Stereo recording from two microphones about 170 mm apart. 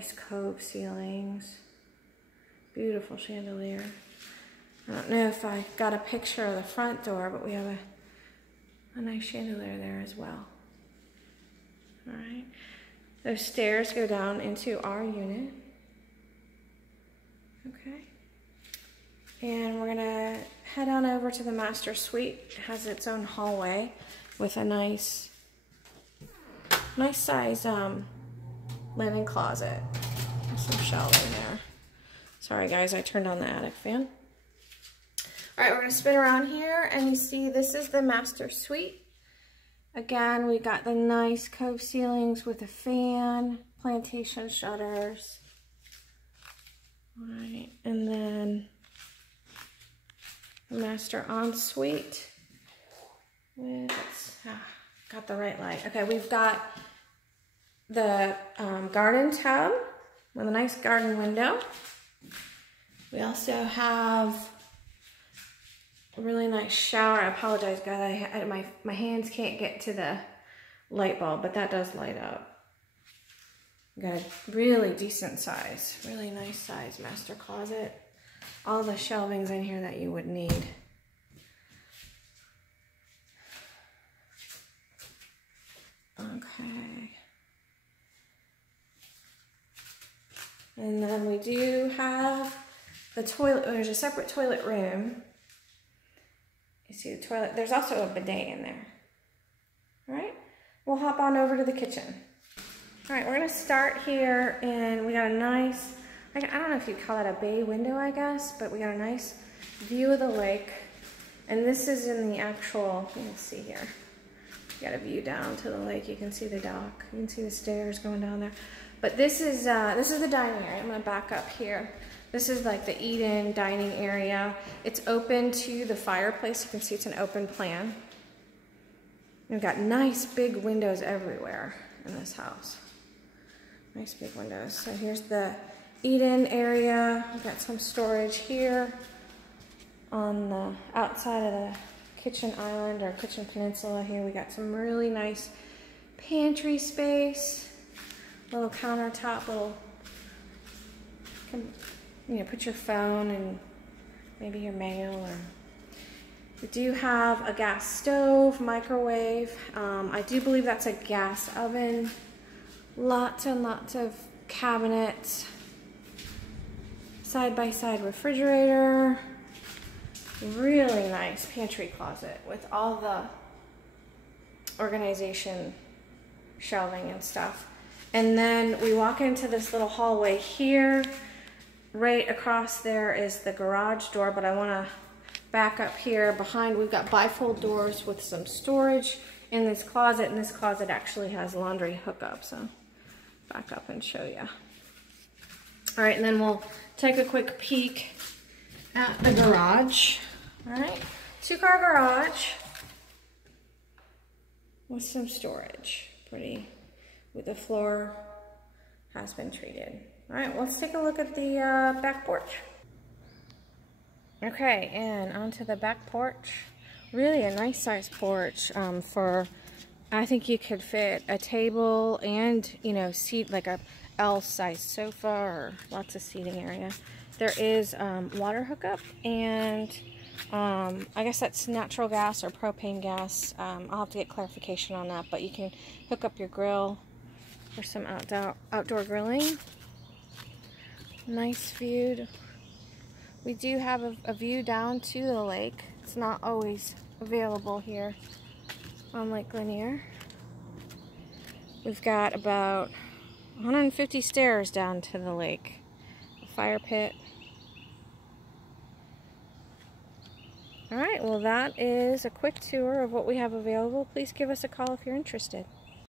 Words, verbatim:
Nice cove ceilings. Beautiful chandelier. I don't know if I got a picture of the front door, but we have a, a nice chandelier there as well. All right. Those stairs go down into our unit. Okay. And we're gonna head on over to the master suite. It has its own hallway with a nice, nice size um, linen closet. There's some shelving there. Sorry guys, I turned on the attic fan. All right, we're gonna spin around here and you see this is the master suite. Again, we got the nice cove ceilings with a fan, plantation shutters. All right, and then the master ensuite with, ah, got the right light. Okay, we've got the um, garden tub with a nice garden window. We also have a really nice shower. I apologize, guys. I, I, my, my hands can't get to the light bulb, but that does light up. We got a really decent size, really nice size master closet. All the shelving's in here that you would need. Okay. And then we do have the toilet. There's a separate toilet room. You see the toilet. There's also a bidet in there. All right. We'll hop on over to the kitchen. All right. We're going to start here, and we got a nice, I don't know if you call it a bay window, I guess, but we got a nice view of the lake. And this is in the actual, you can see here. You got a view down to the lake. You can see the dock. You can see the stairs going down there. But this is uh, this is the dining area. I'm gonna back up here. This is like the eat-in dining area. It's open to the fireplace. You can see it's an open plan. We've got nice big windows everywhere in this house. Nice big windows. So here's the eat-in area. We've got some storage here on the outside of the kitchen island or kitchen peninsula here. We got some really nice pantry space. Little countertop, little, can, you know, put your phone and maybe your mail. Or we do have a gas stove, microwave. Um, I do believe that's a gas oven. Lots and lots of cabinets. Side-by-side refrigerator. Really nice pantry closet with all the organization, shelving and stuff. And then we walk into this little hallway here. Right across there is the garage door, but I want to back up here behind. We've got bifold doors with some storage in this closet, and this closet actually has laundry hookup, so back up and show you. All right, and then we'll take a quick peek at the garage. All right, two-car garage with some storage. Pretty. With the floor has been treated. All right, well, let's take a look at the uh, back porch. Okay, and onto the back porch. Really a nice size porch um, for, I think you could fit a table and, you know, seat like a L-sized sofa or lots of seating area. There is um, water hookup and Um, I guess that's natural gas or propane gas. Um, I'll have to get clarification on that, but you can hook up your grill for some outdoor, outdoor grilling. Nice view. We do have a, a view down to the lake. It's not always available here on Lake Lanier. We've got about one hundred fifty stairs down to the lake. A fire pit. All right, well, that is a quick tour of what we have available. Please give us a call if you're interested.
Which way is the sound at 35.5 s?
25° left (ahead or behind).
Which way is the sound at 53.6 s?
35° right (ahead or behind).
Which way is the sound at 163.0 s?
Centre (ahead or behind).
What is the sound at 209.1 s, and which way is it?
A woman's voice, 15° left (ahead or behind).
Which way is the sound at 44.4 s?
20° left (ahead or behind).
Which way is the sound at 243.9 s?
20° left (ahead or behind).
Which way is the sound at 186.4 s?
30° right (ahead or behind).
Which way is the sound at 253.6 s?
30° left (ahead or behind).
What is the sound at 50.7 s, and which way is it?
Speech, centre (ahead or behind).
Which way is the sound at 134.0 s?
20° left (ahead or behind).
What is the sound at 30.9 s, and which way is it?
A woman's voice, 30° left (ahead or behind).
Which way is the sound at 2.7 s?
15° left (ahead or behind).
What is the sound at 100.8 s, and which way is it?
Speech, 10° left (ahead or behind).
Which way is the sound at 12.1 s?
5° left (ahead or behind).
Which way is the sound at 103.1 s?
10° left (ahead or behind).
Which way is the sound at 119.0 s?
10° left (ahead or behind).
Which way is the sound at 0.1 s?
10° left (ahead or behind).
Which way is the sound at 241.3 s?
20° left (ahead or behind).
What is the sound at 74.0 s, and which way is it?
A woman's voice, 20° left (ahead or behind).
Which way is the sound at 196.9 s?
30° right (ahead or behind).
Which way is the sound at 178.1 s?
10° left (ahead or behind).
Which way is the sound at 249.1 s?
10° left (ahead or behind).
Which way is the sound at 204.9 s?
45° left (ahead or behind).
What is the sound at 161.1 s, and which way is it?
A woman's voice, 15° left (ahead or behind).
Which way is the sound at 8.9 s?
10° left (ahead or behind).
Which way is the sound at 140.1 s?
10° left (ahead or behind).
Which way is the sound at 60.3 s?
15° left (ahead or behind).